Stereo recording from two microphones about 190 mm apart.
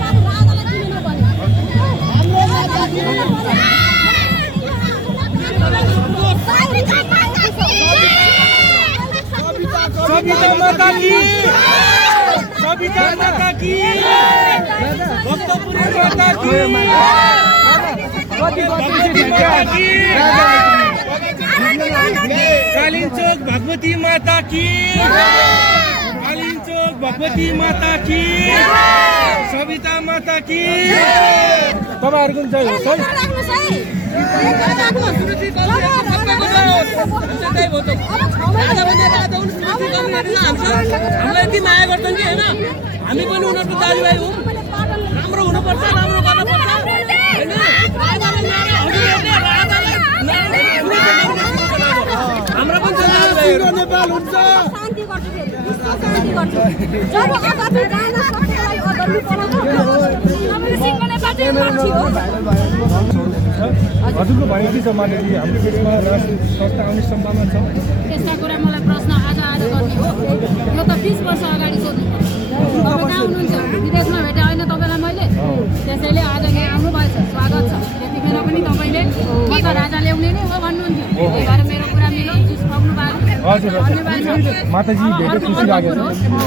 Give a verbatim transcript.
सविता माता की सविता माता की भक्तपुरी माता की कालिंचोक भगवती माता की कालिंचोक भगवती माता की सविता माता की तपाईहरुको जय होस् हामीलाई यति माया गर्छन् कि हैन हामी पनि उनीहरुको दाजुभाइ हौं राम्रो हुनुपर्छ राम्रो गर्नुपर्छ हैन हाम्रो पनि दाजुभाइहरु नेपाल हुन्छ शान्ति गर्छ फेरि शान्ति गर्छ जब आफू गाना सक्नेलाई अदरले पलाउँछ हामीले सिंह नेपाल चाहिँ मान्छे हो हजुरको भनाइ के छ मानेजी हाम्रो देशमा राजनीतिक संस्था आउने सम्भावना छ त्यसका कुरा मलाई प्रश्न आज आज गर्ने हो यो त बीस वर्ष अगाडि सोध्नु पर्छ अब कहाँ हुनुहुन्छ विदेशमा भेटे हैन तपाईलाई मैले त्यसैले आज यहाँ आउनु भएछ स्वागत छ त्यतिखेर पनि तपाईले म त राजा ल्याउने नै हो भन्नुहुन्थ्यो त्यही भएर मेरो कुरा मिलो जुस पाउनु भयो हजुर धन्यवाद माताजी भेटे खुसी लाग्यो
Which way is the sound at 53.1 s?
55° left (ahead or behind).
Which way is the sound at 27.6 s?
40° right (ahead or behind).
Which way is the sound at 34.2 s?
60° left (ahead or behind).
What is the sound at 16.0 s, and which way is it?
Speech, 30° right (ahead or behind).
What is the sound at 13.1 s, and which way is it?
Speech, 40° right (ahead or behind).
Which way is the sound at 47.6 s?
70° left (ahead or behind).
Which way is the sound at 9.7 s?
35° right (ahead or behind).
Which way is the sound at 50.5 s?
55° left (ahead or behind).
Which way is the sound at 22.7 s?
50° right (ahead or behind).